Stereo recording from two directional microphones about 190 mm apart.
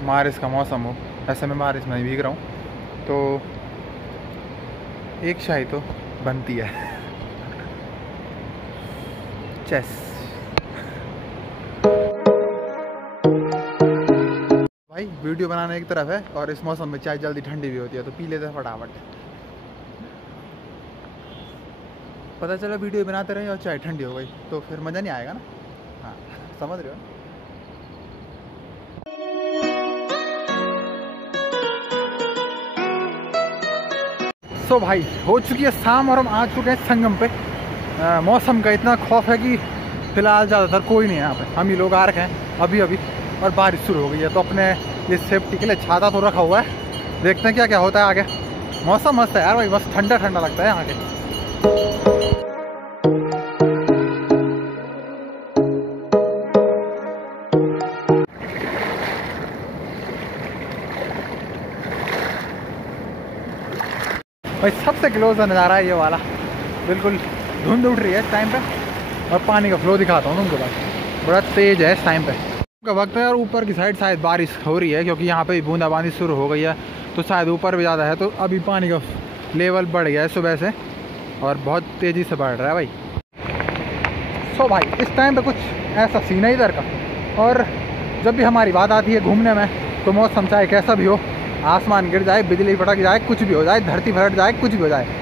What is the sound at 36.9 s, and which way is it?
Speech, 10° right (ahead or behind).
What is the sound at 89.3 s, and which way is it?
Speech, 15° right (ahead or behind).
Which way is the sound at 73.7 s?
25° right (ahead or behind).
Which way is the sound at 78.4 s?
20° right (ahead or behind).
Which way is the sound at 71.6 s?
Centre (ahead or behind).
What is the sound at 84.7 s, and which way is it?
Speech, 15° right (ahead or behind).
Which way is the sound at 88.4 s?
5° right (ahead or behind).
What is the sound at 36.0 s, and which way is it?
Speech, 20° right (ahead or behind).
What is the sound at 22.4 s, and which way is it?
Speech, 10° right (ahead or behind).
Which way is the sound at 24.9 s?
5° right (ahead or behind).